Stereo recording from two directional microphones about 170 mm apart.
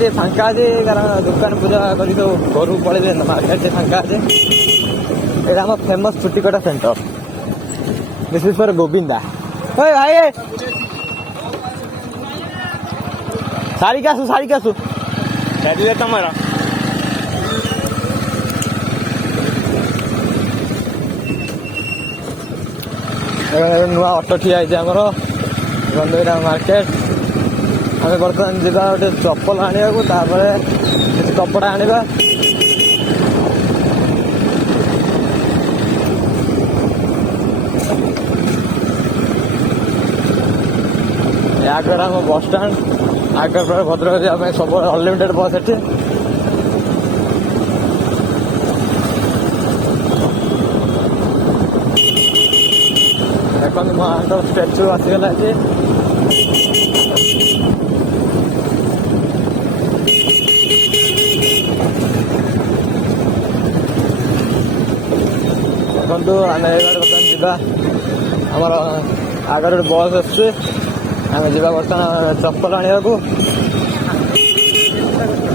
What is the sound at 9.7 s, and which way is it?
Speech, 10° right (ahead or behind).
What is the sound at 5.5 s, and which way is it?
Speech, 20° left (ahead or behind).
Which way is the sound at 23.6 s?
20° left (ahead or behind).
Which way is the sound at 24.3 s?
Centre (ahead or behind).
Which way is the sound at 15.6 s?
30° left (ahead or behind).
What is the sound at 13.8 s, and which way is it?
Speech, 10° left (ahead or behind).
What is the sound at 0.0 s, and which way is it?
Speech, 10° left (ahead or behind).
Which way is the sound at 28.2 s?
15° left (ahead or behind).